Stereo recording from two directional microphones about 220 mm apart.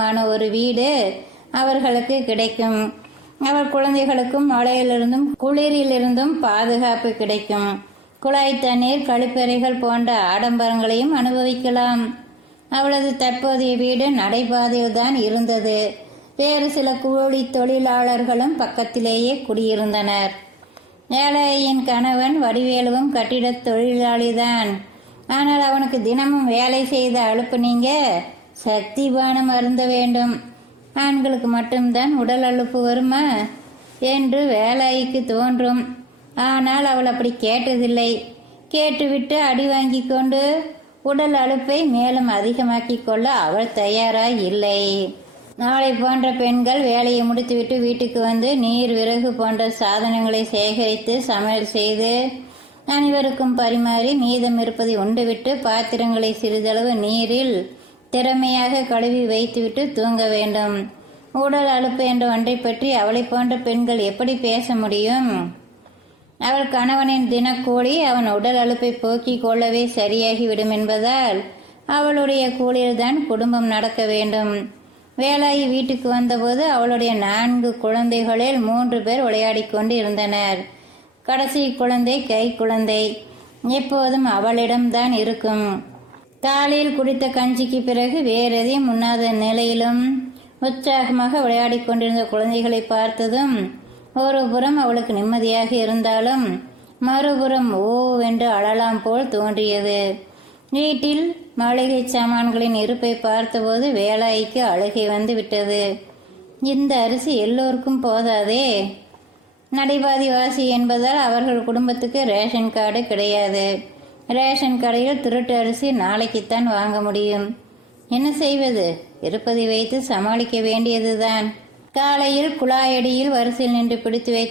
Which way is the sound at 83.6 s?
30° right (ahead or behind).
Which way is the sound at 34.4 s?
25° right (ahead or behind).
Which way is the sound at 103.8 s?
25° right (ahead or behind).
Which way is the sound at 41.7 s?
30° right (ahead or behind).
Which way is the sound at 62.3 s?
25° right (ahead or behind).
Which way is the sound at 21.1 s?
30° right (ahead or behind).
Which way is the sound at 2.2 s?
45° right (ahead or behind).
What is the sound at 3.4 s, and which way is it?
A woman's voice, 25° right (ahead or behind).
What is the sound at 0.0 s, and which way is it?
A woman's voice, 25° right (ahead or behind).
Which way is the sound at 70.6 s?
25° right (ahead or behind).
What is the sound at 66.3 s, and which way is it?
A woman's voice, 25° right (ahead or behind).